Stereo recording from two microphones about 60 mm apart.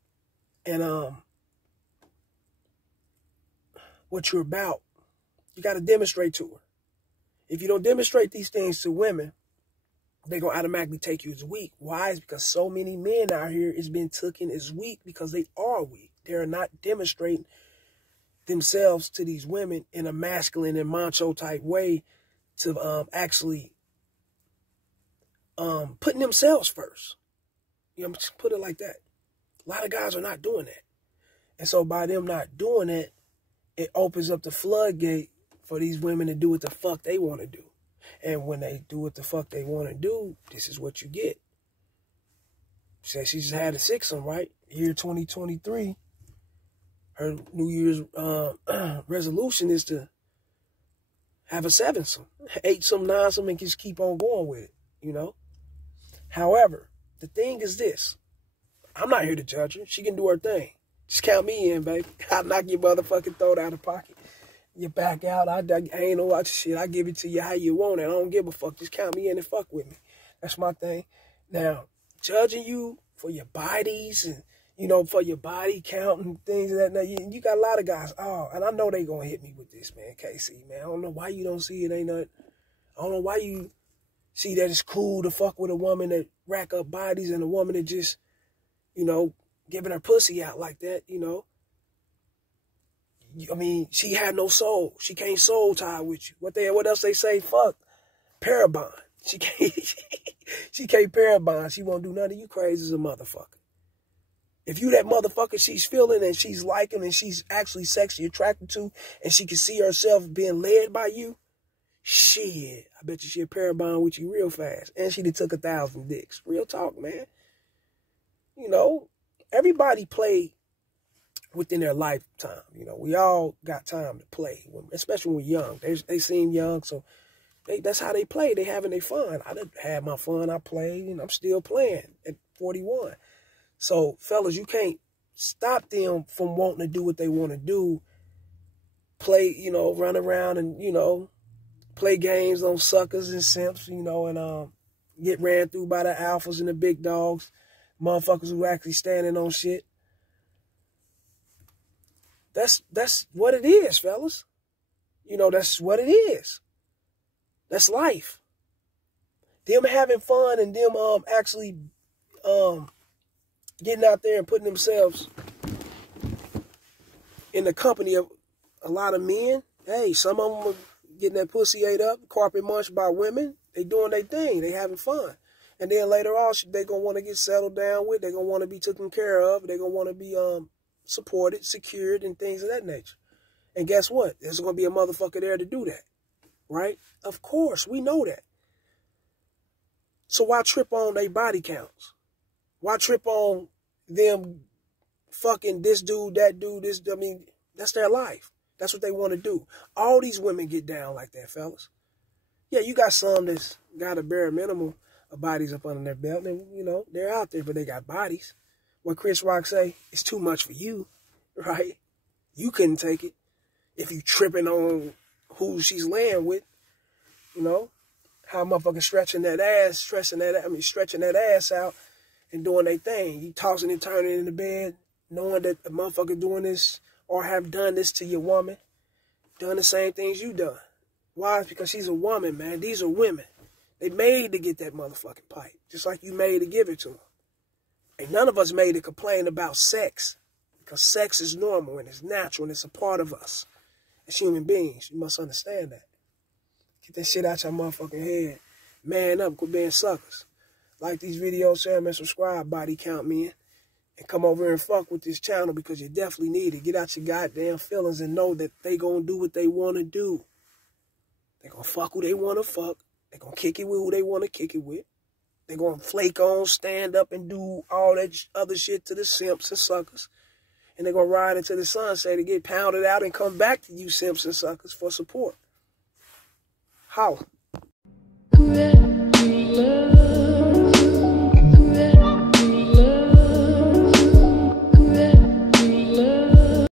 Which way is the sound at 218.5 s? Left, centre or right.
Right.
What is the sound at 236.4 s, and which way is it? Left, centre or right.
Speech, right.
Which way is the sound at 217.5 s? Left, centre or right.
Right.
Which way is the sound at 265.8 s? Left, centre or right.
Right.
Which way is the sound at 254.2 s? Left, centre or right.
Right.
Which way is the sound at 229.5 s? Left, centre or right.
Right.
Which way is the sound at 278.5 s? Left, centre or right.
Centre.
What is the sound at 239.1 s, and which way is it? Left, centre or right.
Speech, right.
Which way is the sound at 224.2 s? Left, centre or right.
Right.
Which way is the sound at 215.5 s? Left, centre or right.
Right.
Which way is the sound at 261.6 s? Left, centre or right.
Right.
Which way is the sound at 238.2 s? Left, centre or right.
Right.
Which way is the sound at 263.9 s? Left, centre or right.
Right.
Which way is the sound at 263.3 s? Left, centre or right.
Right.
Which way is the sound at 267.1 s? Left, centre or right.
Right.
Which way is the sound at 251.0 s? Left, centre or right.
Right.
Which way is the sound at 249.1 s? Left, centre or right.
Right.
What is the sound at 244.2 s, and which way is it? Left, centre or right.
Speech, right.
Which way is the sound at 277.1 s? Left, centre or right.
Right.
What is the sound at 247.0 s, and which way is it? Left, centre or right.
Speech, right.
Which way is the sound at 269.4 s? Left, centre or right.
Right.